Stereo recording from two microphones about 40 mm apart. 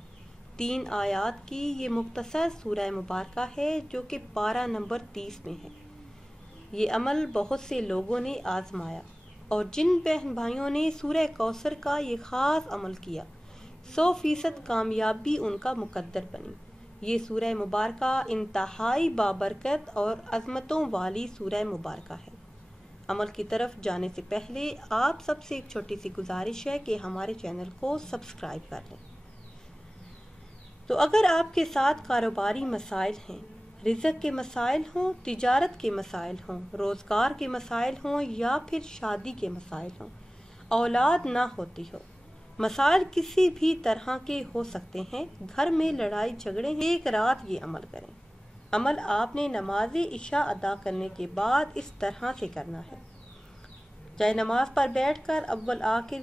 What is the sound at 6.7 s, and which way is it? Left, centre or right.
A woman's voice, centre.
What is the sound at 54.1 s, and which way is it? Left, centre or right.
Speech, centre.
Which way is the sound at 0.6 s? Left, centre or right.
Centre.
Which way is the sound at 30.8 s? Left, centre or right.
Centre.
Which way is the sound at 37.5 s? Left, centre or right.
Centre.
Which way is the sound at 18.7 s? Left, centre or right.
Centre.